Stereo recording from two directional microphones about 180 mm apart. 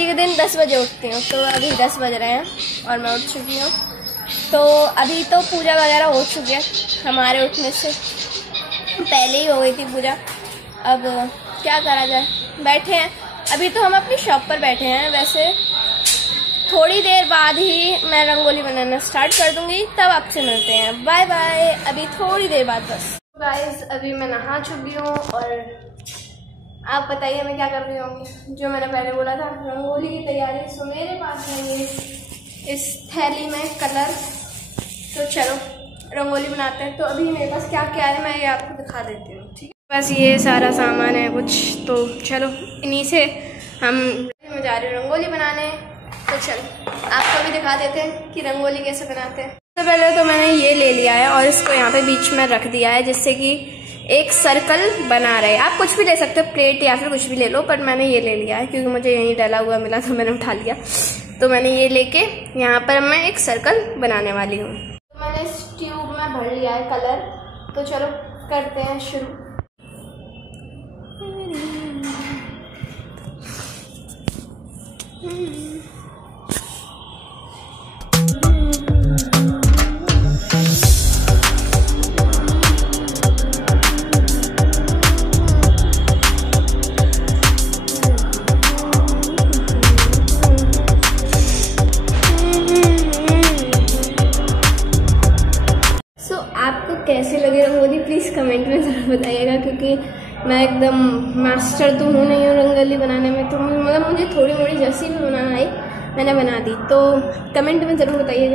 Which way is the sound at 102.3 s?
Centre (ahead or behind).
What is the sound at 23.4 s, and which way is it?
A woman's voice, 25° left (ahead or behind).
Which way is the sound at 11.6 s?
10° left (ahead or behind).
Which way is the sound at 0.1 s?
10° left (ahead or behind).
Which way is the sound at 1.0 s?
10° left (ahead or behind).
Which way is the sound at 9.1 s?
10° left (ahead or behind).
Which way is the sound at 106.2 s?
Centre (ahead or behind).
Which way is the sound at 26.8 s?
5° left (ahead or behind).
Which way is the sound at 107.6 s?
Centre (ahead or behind).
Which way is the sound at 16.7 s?
10° left (ahead or behind).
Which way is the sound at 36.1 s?
10° left (ahead or behind).